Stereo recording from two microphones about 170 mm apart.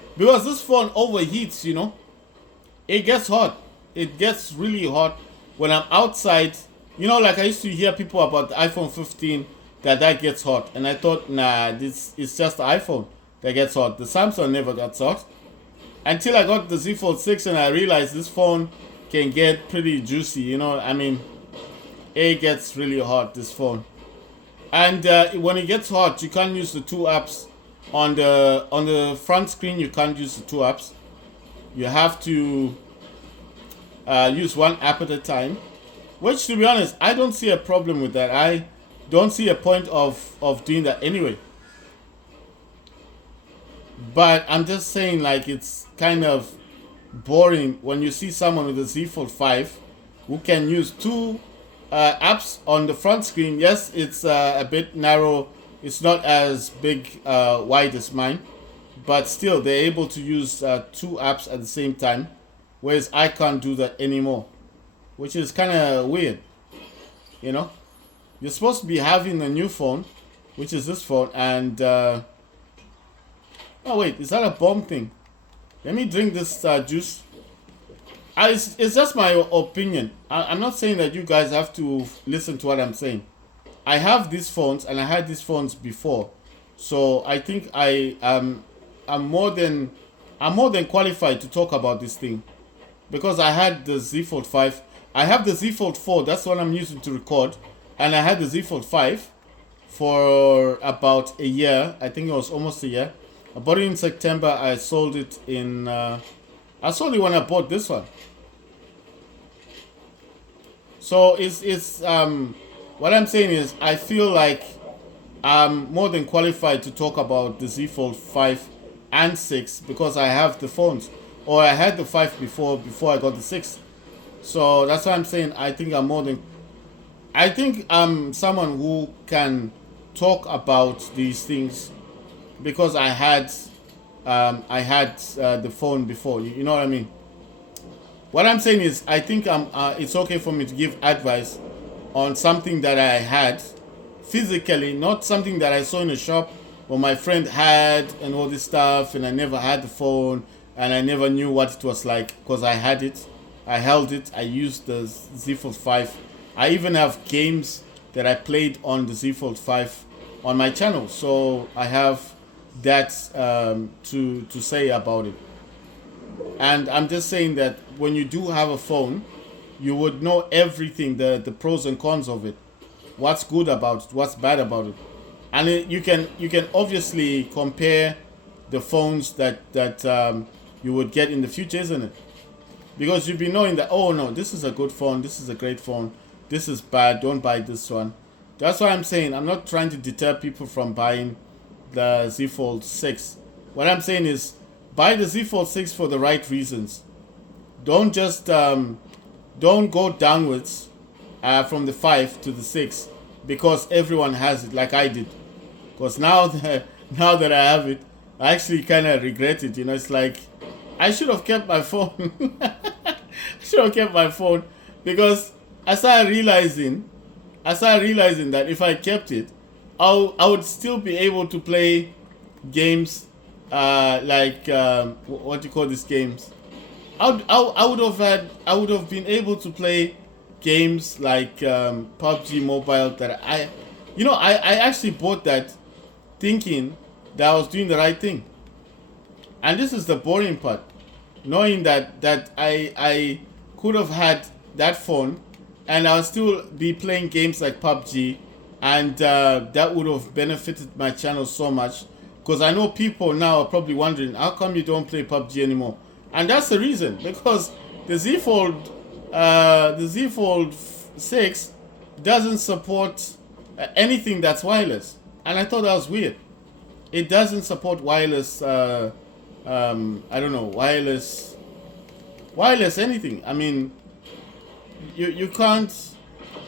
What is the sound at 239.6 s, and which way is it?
Speech, 40° left (ahead or behind).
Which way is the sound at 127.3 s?
40° left (ahead or behind).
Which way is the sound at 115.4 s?
40° left (ahead or behind).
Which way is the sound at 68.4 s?
40° left (ahead or behind).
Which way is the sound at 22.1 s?
40° left (ahead or behind).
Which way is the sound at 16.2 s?
40° left (ahead or behind).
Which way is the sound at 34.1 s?
40° left (ahead or behind).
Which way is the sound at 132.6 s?
40° left (ahead or behind).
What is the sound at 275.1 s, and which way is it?
Speech, 45° left (ahead or behind).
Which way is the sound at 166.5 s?
45° left (ahead or behind).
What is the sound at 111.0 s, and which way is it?
Speech, 40° left (ahead or behind).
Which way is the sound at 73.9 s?
40° left (ahead or behind).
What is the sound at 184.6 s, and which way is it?
Speech, 40° left (ahead or behind).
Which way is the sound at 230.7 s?
40° left (ahead or behind).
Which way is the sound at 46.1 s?
40° left (ahead or behind).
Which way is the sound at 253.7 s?
45° left (ahead or behind).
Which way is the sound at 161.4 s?
45° left (ahead or behind).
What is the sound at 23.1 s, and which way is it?
Speech, 40° left (ahead or behind).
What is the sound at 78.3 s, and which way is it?
Speech, 40° left (ahead or behind).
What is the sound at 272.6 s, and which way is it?
Speech, 40° left (ahead or behind).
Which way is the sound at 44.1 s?
40° left (ahead or behind).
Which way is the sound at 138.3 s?
45° left (ahead or behind).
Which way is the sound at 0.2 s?
40° left (ahead or behind).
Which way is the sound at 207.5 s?
45° left (ahead or behind).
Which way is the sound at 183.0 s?
40° left (ahead or behind).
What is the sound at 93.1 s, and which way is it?
Speech, 40° left (ahead or behind).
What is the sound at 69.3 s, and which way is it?
Speech, 40° left (ahead or behind).